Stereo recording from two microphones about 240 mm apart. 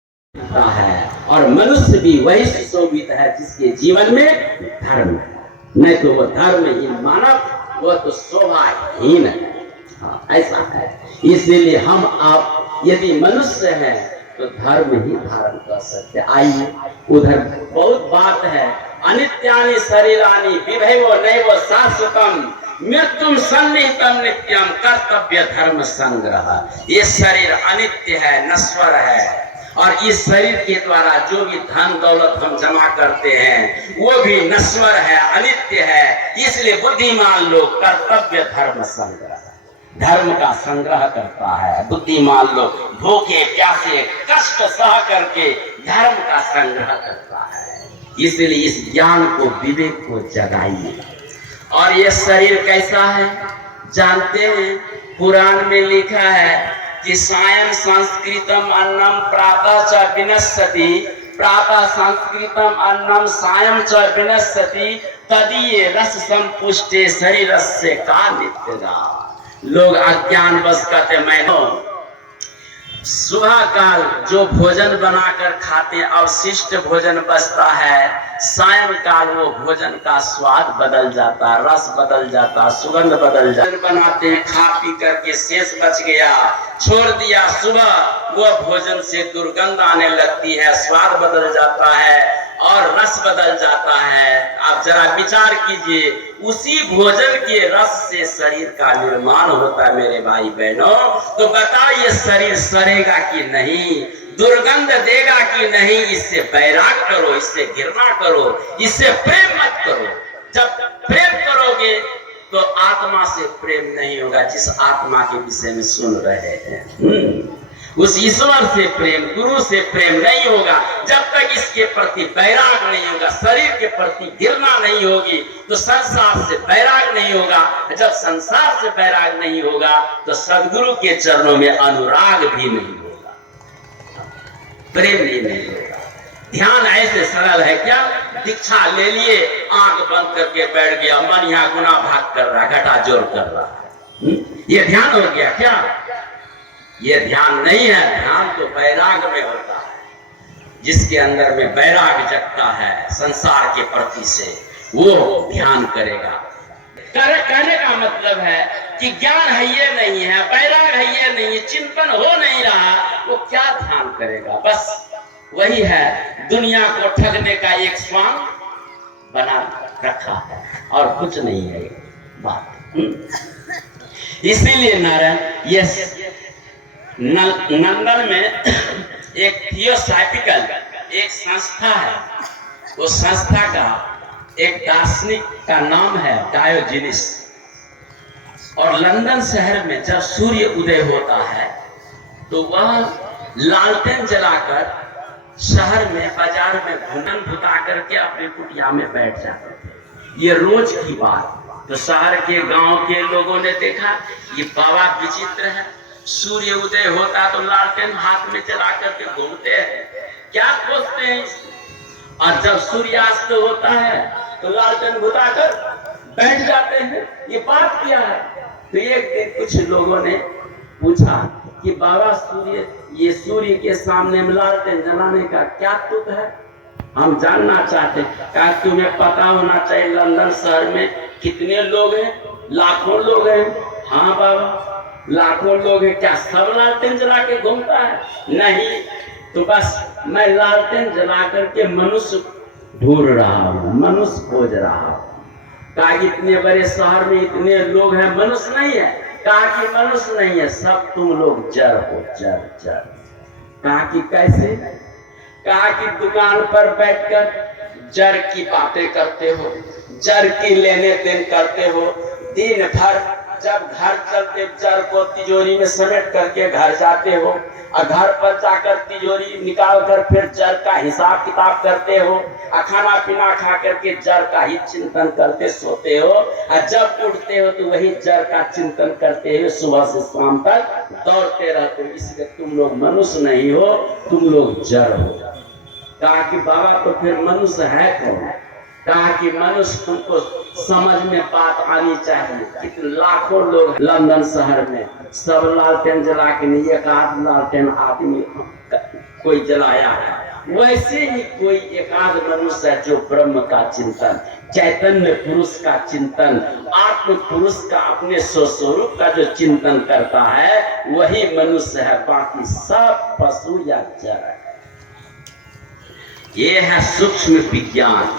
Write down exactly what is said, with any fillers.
है। और मनुष्य भी वही सुशोभित है जिसके जीवन में धर्म है, नहीं तो वो धर्महीन मानव वो तो शोभाहीन है। हाँ, ऐसा है। इसीलिए हम आप यदि मनुष्य है तो धर्म ही धारण कर सकते। आइए, उधर बहुत बात है। अनित्यानि शरीरानि विभवो नैव शाश्वतम मृत्युम सन्निहितम नित्यम कर्तव्य धर्म संग्रह। ये शरीर अनित्य है, नश्वर है, और इस शरीर के द्वारा जो भी धन दौलत हम जमा करते हैं वो भी नश्वर है, अनित्य है। इसलिए बुद्धिमान लोग कर्तव्य धर्म संग्रह, धर्म का संग्रह करता है। बुद्धिमान लोग भूखे प्यासे कष्ट सह करके धर्म का संग्रह करता है। इसलिए इस ज्ञान को, विवेक को जगाइए। और ये शरीर कैसा है जानते हैं? पुराण में लिखा है कि सायं संस्कृतम अन्नम प्रातः च विनश्यति, प्रातः संस्कृतम अन्नम सायं च विनश्यति, तदीय रस संपुष्टे शरीरस्य का नित्यता। लोग अज्ञानवश कहते मैं हूँ। सुबह काल जो भोजन बनाकर खाते हैं, अवशिष्ट भोजन बचता है, सायंकाल वो भोजन का स्वाद बदल जाता, रस बदल जाता, सुगंध बदल जाता। बनाते हैं, खा पी करके शेष बच गया, छोड़ दिया, सुबह वो भोजन से दुर्गंध आने लगती है, स्वाद बदल जाता है और रस बदल जाता है। आप जरा विचार कीजिए, उसी भोजन के रस से शरीर का निर्माण होता है मेरे भाई बहनों। तो बताइए शरीर सड़ेगा कि नहीं, दुर्गंध देगा कि नहीं? इससे बैराग करो, इससे घृणा करो, इससे प्रेम मत करो। जब प्रेम करोगे तो आत्मा से प्रेम नहीं होगा, जिस आत्मा के विषय में सुन रहे हैं। उस ईश्वर से प्रेम, गुरु से प्रेम नहीं होगा। जब तक इसके प्रति बैराग नहीं होगा, शरीर के प्रति घृणा नहीं होगी, तो संसार से बैराग नहीं होगा। जब संसार से बैराग नहीं होगा तो सदगुरु के चरणों में अनुराग भी नहीं होगा, प्रेम भी नहीं होगा। ध्यान ऐसे सरल है क्या? दीक्षा ले लिए, आंख बंद करके बैठ गया, मन यहाँ गुना भाग कर रहा, घटा जोड़ कर रहा है, ये ध्यान हो गया क्या? ये ध्यान नहीं है। ध्यान तो बैराग में होता है। जिसके अंदर में बैराग जगता है संसार के प्रति से, वो ध्यान करेगा। कहने का मतलब है कि ज्ञान है ये नहीं है, बैराग है ये नहीं, चिंतन हो नहीं रहा, वो क्या ध्यान करेगा? बस वही है, दुनिया को ठगने का एक स्वांग बना रखा है और कुछ नहीं है बात। इसीलिए नारायण ये नंगल में एक थियोसॉफिकल एक संस्था है, वो संस्था का एक दार्शनिक का नाम है डायोजेनिस। और लंदन शहर में जब सूर्य उदय होता है तो वह लालटेन जलाकर शहर में बाजार में घुमन भुता करके अपने कुटिया में बैठ जाते थे। ये रोज की बात। तो शहर के गांव के लोगों ने देखा ये बाबा विचित्र है, सूर्य उदय होता तो लालटेन हाथ में चला करके घूमते हैं, क्या खोजते हैं। और जब सूर्यास्त होता है तो लालटेन भुताकर बैठ जाते हैं। ये बात क्या है। तो एक कुछ लोगों ने पूछा कि बाबा सूर्य ये सूर्य के सामने लालटेन जलाने का क्या तुक है, हम जानना चाहते। कहा तुम्हें पता होना चाहिए लंदन शहर में कितने लोग हैं, लाखों लोग हैं। हाँ बाबा लाखों लोग हैं, क्या सब लालटेन जला के घूमता है? नहीं। तो बस मैं लालटेन जला करके मनुष्य ढूंढ रहा हूँ, मनुष्य खोज रहा हूँ। कहा इतने बड़े शहर में इतने लोग हैं, मनुष्य नहीं है। कहा कि मनुष्य नहीं है, सब तुम लोग जड़ हो, जड़ जड़। कहा कि कैसे? कहा कि दुकान पर बैठकर जड़ की बातें करते हो, जड़ की लेने देन करते हो। दिन भर जब घर चलते जड़ को तिजोरी में समेट करके घर जाते हो और घर पर जाकर तिजोरी निकाल कर फिर जड़ का हिसाब किताब करते हो और खाना पीना खा करके जड़ का ही चिंतन करते सोते हो। और जब उठते हो तो वही जड़ का चिंतन करते हो, सुबह से शाम तक दौड़ते रहते हो। इसलिए तुम लोग मनुष्य नहीं हो, तुम लोग जड़ हो। कहा कि बाबा तो फिर मनुष्य है कौन? कहा कि मनुष्य तुमको समझ में बात आनी चाहिए। कितने लाखों लोग लंदन शहर में, सब लालटेन जला के नहीं, एक आध लालटेन आदमी कोई जलाया है। वैसे ही कोई एक आध मनुष्य है जो ब्रह्म का चिंतन, चैतन्य पुरुष का चिंतन, आत्म पुरुष का अपने स्वस्वरूप का जो चिंतन करता है वही मनुष्य है। बाकी सब पशु या जड़ है। ये है सूक्ष्म विज्ञान।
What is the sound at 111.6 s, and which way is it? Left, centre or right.
A man's voice, right.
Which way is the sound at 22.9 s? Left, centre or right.
Left.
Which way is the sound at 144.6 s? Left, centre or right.
Right.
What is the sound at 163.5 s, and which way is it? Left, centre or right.
A man's voice, right.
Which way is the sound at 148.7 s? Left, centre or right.
Right.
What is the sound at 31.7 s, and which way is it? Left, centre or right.
A man's voice, left.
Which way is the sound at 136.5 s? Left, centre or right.
Right.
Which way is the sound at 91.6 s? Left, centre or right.
Right.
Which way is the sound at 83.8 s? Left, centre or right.
Right.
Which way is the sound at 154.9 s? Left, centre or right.
Right.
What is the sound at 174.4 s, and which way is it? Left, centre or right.
A man's voice, right.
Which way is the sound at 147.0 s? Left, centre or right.
Right.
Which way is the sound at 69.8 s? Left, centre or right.
Left.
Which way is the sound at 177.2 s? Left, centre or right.
Right.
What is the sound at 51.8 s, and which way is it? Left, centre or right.
A man's voice, left.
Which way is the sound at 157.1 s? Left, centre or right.
Right.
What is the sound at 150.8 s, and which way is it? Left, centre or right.
A man's voice, right.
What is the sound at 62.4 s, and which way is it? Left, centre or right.
A man's voice, left.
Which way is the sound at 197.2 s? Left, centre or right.
Left.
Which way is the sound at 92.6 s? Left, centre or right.
Right.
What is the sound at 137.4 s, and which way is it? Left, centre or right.
A man's voice, right.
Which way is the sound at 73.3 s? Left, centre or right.
Left.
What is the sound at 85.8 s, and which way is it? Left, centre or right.
A man's voice, right.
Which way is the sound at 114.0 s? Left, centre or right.
Right.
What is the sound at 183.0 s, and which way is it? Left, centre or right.
A man's voice, right.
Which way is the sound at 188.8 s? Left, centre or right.
Right.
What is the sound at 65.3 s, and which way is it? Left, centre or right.
A man's voice, left.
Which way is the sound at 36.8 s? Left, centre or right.
Left.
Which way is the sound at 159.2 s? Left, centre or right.
Right.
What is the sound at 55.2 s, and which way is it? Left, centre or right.
A man's voice, left.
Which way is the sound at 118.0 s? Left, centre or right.
Right.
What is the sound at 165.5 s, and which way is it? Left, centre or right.
A man's voice, right.